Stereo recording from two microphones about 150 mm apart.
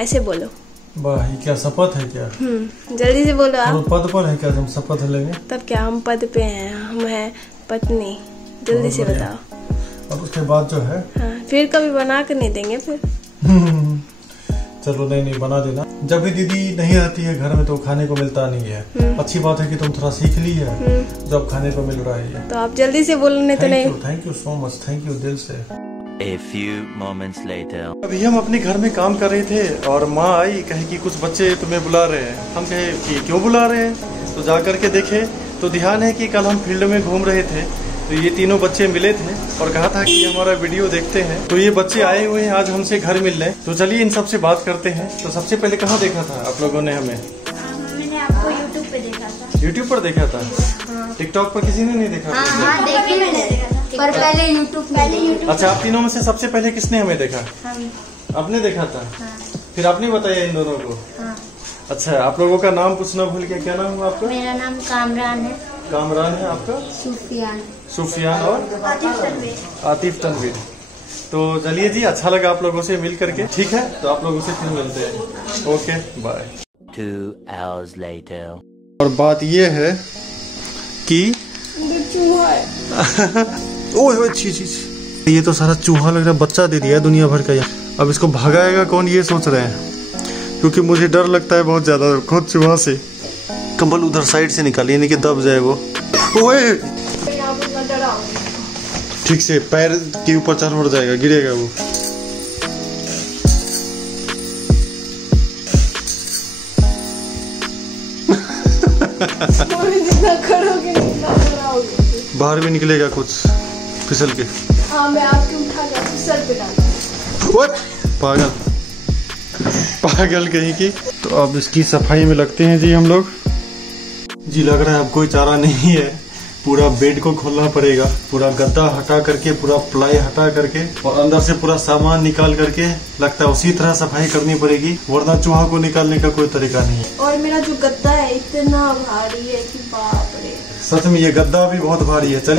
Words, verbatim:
ऐसे बोलो। वाह, ये क्या शपथ है क्या? हम्म, जल्दी से बोलो। आप पद पर है क्या? हम शपथ लेंगे तब क्या? हम पद पे हैं, हम हैं पत्नी। जल्दी से बताओ। और उसके बाद जो है हाँ, फिर कभी बना कर नहीं देंगे फिर। चलो नहीं नहीं बना देना। जब भी दीदी नहीं रहती है घर में तो खाने को मिलता नहीं है। अच्छी बात है कि तुम थोड़ा सीख ली है जब खाने को मिल रहा है। तो आप जल्दी से बोलने तो नहीं। Thank you so much, thank you दिल से। A few moments later. अभी हम अपने घर में काम कर रहे थे और माँ आई, कहे कि कुछ बच्चे तुम्हें बुला रहे हैं। हम कहे कि क्यों बुला रहे हैं? तो जा करके देखे तो ध्यान है कि कल हम फील्ड में घूम रहे थे तो ये तीनों बच्चे मिले थे और कहा था कि हमारा वीडियो देखते हैं। तो ये बच्चे आए हुए हैं आज हमसे घर मिलने। तो चलिए इन सबसे बात करते हैं। तो सबसे पहले कहाँ देखा था आप लोगों ने हमें? मैंने आपको यूट्यूब पे देखा था। यूट्यूब पर देखा था? टिकटॉक पर किसी ने नहीं देखा? हाँ, हाँ, देखे मैंने देखा था। पर पहले यूट्यूब पहले। अच्छा, आप तीनों में से सबसे पहले किसने हमें देखा? आपने देखा था? फिर आपने बताया इन दोनों को? अच्छा, आप लोगों का नाम पूछना भूल गया। क्या नाम है आपका? मेरा नाम कामरान है। कामरान है। आपका? सुफियान। सुफियान और आतिफ तनवीर। तो चलिए जी, अच्छा लगा आप लोगों से मिल करके। ठीक है, तो आप लोगों से फिर मिलते हैं। Okay, bye. Two hours later. और बात ये है कि चूहा ओए छी छी, ये तो सारा चूहा लग रहा है। बच्चा दे दिया है दुनिया भर का। अब इसको भगाएगा कौन, ये सोच रहे हैं, क्योंकि मुझे डर लगता है बहुत ज्यादा खुद चूहा से। कंबल उधर साइड से निकालिए, नहीं कि दब जाए वो। ओए ठीक से पैर के ऊपर चढ़ उड़ जाएगा, गिरेगा वो। बाहर भी निकलेगा कुछ फिसल के। हाँ, मैं आपके उठा के सर पे डाल। पागल पागल कहीं की। तो अब इसकी सफाई में लगते हैं जी हम लोग। जी लग रहा है अब कोई चारा नहीं है। पूरा बेड को खोलना पड़ेगा, पूरा गद्दा हटा करके, पूरा प्लाई हटा करके और अंदर से पूरा सामान निकाल करके लगता है उसी तरह सफाई करनी पड़ेगी, वरना चूहा को निकालने का कोई तरीका नहीं है। और मेरा जो गद्दा है इतना भारी है कि बाप रे। सच में ये गद्दा भी बहुत भारी है। चलिए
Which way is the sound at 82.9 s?
5° right (ahead or behind).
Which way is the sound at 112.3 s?
Centre (ahead or behind).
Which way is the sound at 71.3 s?
10° right (ahead or behind).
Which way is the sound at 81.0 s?
Centre (ahead or behind).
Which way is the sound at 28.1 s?
5° right (ahead or behind).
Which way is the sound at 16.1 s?
Centre (ahead or behind).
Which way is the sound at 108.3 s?
5° right (ahead or behind).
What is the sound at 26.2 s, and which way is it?
Speech, centre (ahead or behind).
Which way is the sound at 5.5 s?
5° left (ahead or behind).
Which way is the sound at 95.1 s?
5° right (ahead or behind).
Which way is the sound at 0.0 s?
Centre (ahead or behind).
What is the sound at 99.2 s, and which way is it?
Speech, centre (ahead or behind).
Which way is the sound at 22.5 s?
5° left (ahead or behind).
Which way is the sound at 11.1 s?
5° left (ahead or behind).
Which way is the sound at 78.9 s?
5° left (ahead or behind).